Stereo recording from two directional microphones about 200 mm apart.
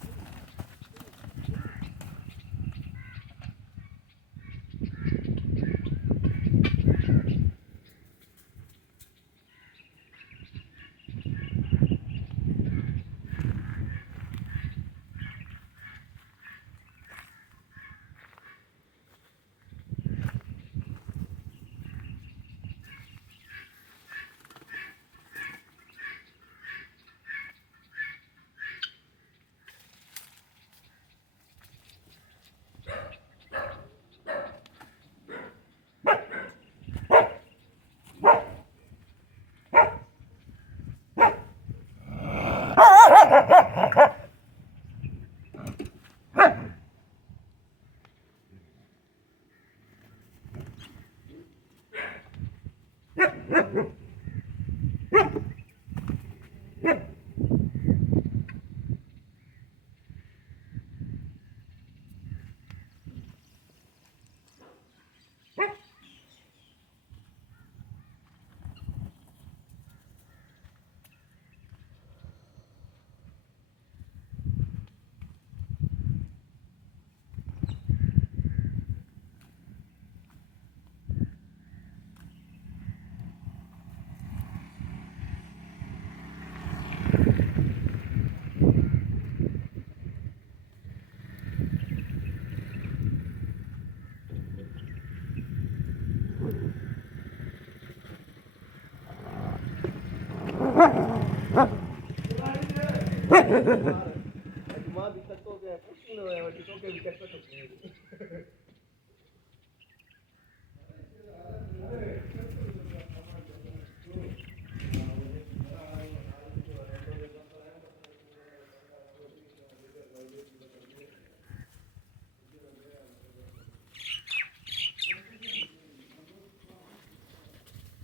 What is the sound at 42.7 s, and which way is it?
Dog, 20° right (ahead or behind).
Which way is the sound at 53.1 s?
45° right (ahead or behind).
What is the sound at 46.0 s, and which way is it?
Dog, 10° right (ahead or behind).